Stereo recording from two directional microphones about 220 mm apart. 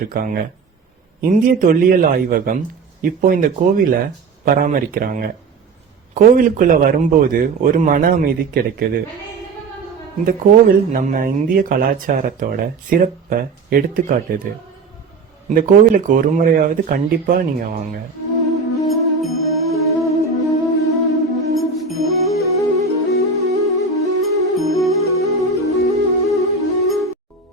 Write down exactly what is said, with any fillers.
இருக்காங்க. இந்திய தொல்லியல் ஆய்வகம் இப்போ இந்த கோவிலை பராமரிக்கிறாங்க. கோவிலுக்குள்ள வரும்போது ஒரு மன அமைதி கிடைக்குது. இந்த கோவில் நம்ம இந்திய கலாச்சாரத்தோட சிறப்பை எடுத்து காட்டுது. இந்த கோவிலுக்கு ஒரு முறையாவது கண்டிப்பா நீங்க வாங்க.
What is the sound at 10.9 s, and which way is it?
Speech, 40° right (ahead or behind).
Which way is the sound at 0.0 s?
40° right (ahead or behind).